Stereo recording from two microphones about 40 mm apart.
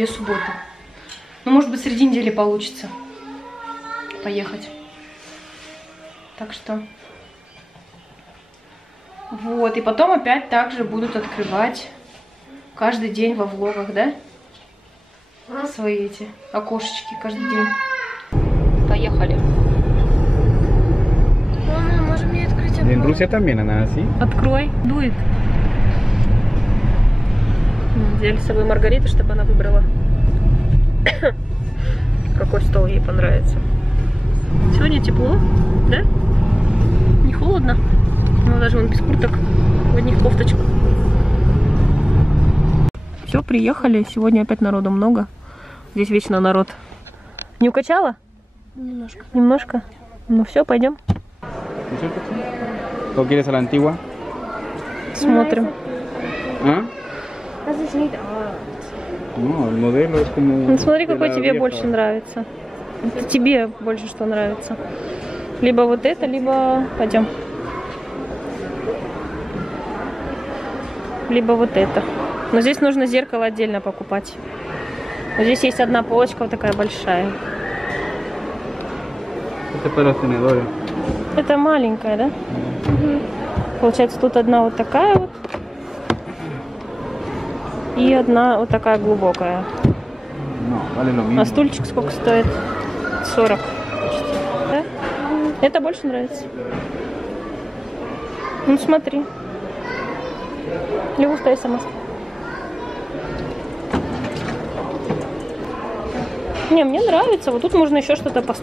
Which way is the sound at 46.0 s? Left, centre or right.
Centre.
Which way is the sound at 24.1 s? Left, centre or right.
Right.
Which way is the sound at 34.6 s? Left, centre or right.
Centre.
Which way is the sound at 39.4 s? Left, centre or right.
Right.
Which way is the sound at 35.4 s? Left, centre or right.
Left.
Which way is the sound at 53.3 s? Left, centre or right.
Left.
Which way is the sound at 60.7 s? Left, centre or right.
Right.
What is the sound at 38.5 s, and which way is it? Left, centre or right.
Speech, centre.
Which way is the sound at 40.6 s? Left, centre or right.
Centre.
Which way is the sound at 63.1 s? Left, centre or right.
Right.